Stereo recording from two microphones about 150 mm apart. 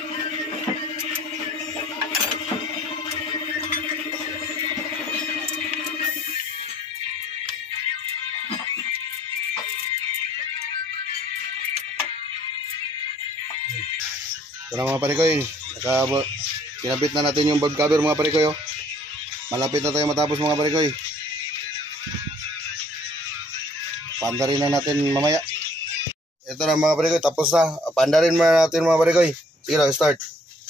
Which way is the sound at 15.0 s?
15° right (ahead or behind).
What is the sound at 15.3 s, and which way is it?
Speech, 10° right (ahead or behind).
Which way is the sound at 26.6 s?
5° right (ahead or behind).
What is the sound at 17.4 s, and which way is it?
Speech, 30° right (ahead or behind).